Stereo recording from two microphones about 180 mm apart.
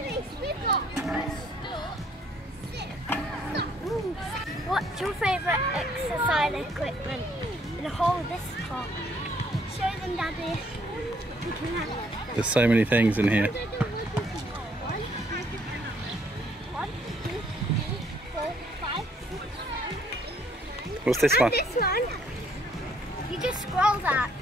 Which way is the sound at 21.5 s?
60° left (ahead or behind).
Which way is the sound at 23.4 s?
5° right (ahead or behind).